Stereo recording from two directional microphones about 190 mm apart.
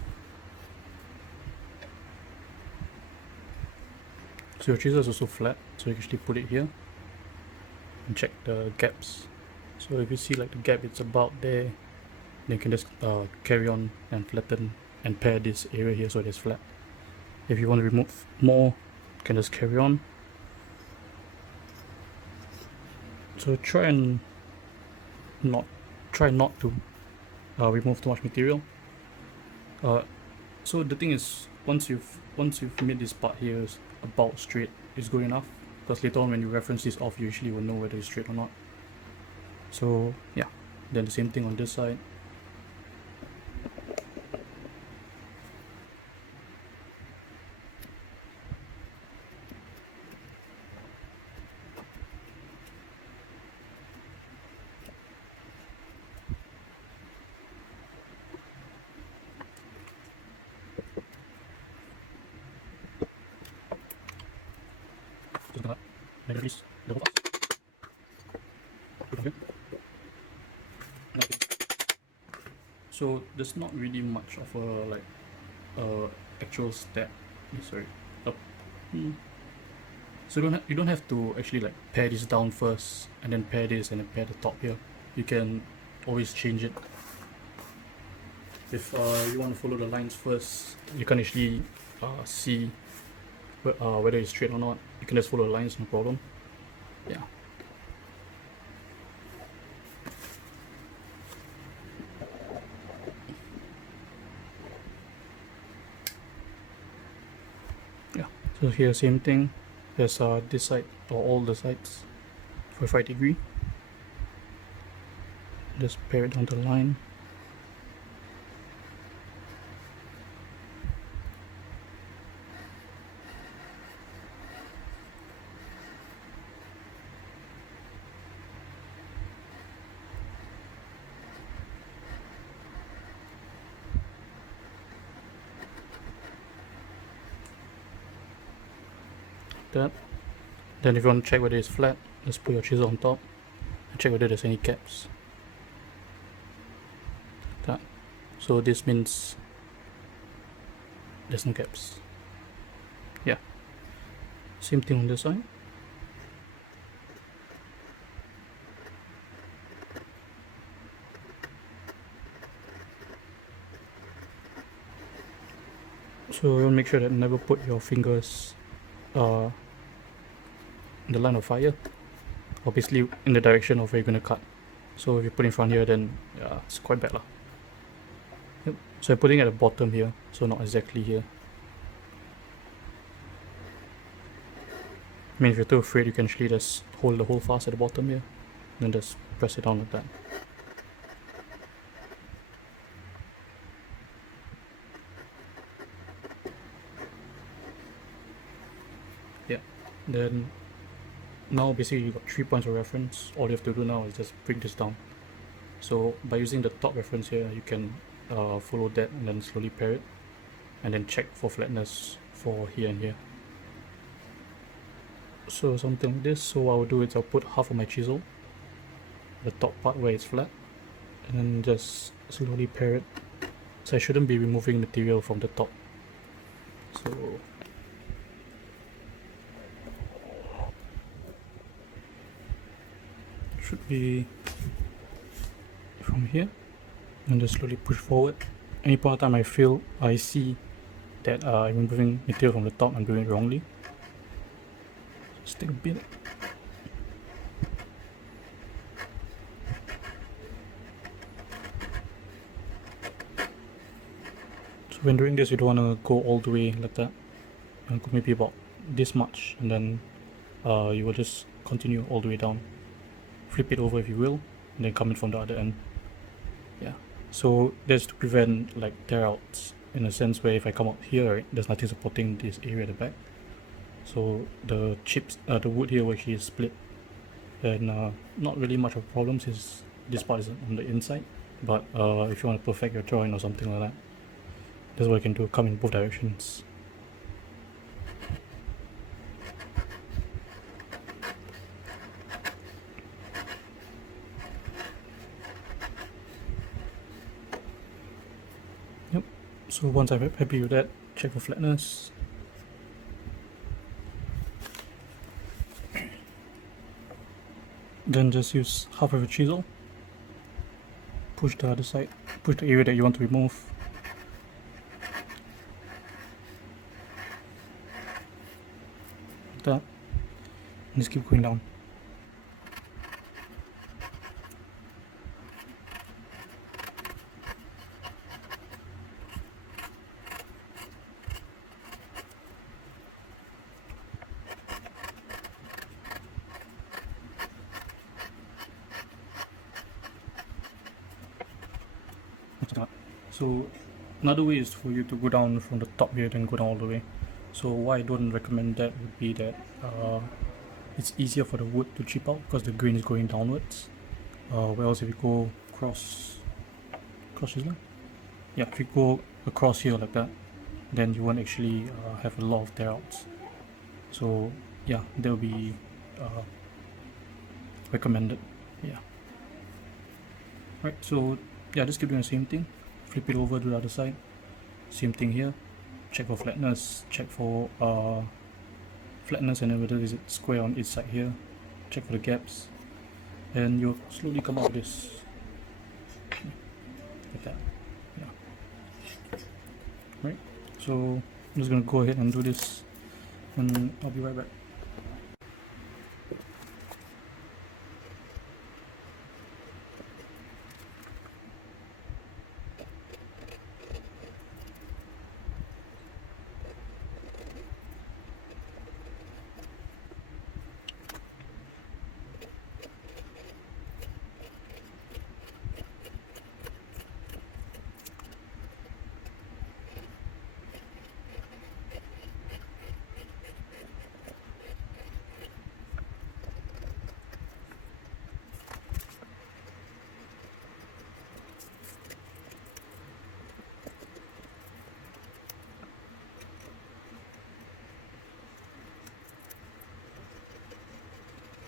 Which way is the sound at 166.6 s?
65° right (ahead or behind).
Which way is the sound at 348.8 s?
45° right (ahead or behind).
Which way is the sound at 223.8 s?
60° right (ahead or behind).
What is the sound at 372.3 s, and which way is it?
Speech, 55° right (ahead or behind).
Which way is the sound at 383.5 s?
50° right (ahead or behind).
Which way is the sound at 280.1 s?
40° right (ahead or behind).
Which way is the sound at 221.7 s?
60° right (ahead or behind).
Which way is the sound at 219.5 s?
60° right (ahead or behind).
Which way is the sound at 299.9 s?
50° right (ahead or behind).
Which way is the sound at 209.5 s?
55° right (ahead or behind).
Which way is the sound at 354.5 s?
50° right (ahead or behind).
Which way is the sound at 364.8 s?
50° right (ahead or behind).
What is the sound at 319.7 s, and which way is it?
Speech, 60° right (ahead or behind).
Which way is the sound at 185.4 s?
65° right (ahead or behind).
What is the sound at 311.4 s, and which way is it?
Speech, 60° right (ahead or behind).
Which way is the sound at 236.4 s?
55° right (ahead or behind).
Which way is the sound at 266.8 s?
50° right (ahead or behind).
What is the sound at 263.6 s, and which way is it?
Speech, 40° right (ahead or behind).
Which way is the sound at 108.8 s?
70° right (ahead or behind).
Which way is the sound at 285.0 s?
45° right (ahead or behind).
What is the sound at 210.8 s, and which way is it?
Speech, 60° right (ahead or behind).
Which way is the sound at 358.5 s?
55° right (ahead or behind).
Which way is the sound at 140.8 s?
65° right (ahead or behind).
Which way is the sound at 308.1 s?
60° right (ahead or behind).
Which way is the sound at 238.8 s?
50° right (ahead or behind).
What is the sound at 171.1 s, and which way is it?
Speech, 70° right (ahead or behind).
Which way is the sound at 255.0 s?
50° right (ahead or behind).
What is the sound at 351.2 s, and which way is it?
Speech, 45° right (ahead or behind).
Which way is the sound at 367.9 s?
45° right (ahead or behind).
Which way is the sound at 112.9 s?
70° right (ahead or behind).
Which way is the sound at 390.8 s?
45° right (ahead or behind).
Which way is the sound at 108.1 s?
75° right (ahead or behind).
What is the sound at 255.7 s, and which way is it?
Speech, 45° right (ahead or behind).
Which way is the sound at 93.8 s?
55° right (ahead or behind).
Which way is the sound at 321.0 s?
60° right (ahead or behind).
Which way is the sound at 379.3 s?
50° right (ahead or behind).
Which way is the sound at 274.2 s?
40° right (ahead or behind).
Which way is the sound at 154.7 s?
70° right (ahead or behind).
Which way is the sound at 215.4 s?
60° right (ahead or behind).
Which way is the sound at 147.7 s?
65° right (ahead or behind).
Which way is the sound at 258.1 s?
45° right (ahead or behind).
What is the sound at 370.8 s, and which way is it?
Speech, 50° right (ahead or behind).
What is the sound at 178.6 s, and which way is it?
Speech, 65° right (ahead or behind).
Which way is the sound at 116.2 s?
70° right (ahead or behind).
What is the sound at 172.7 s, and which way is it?
Speech, 70° right (ahead or behind).